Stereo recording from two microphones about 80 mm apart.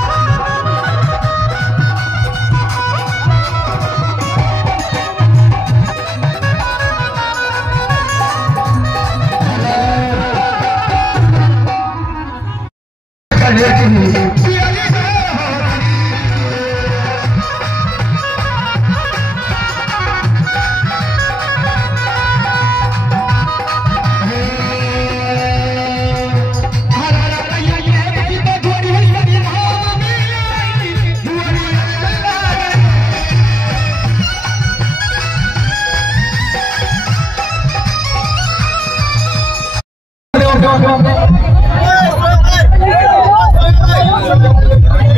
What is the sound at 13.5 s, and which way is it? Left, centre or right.
Music, left.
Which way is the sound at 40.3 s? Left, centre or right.
Centre.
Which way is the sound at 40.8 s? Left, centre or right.
Left.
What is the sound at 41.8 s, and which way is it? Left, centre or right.
Hubbub, centre.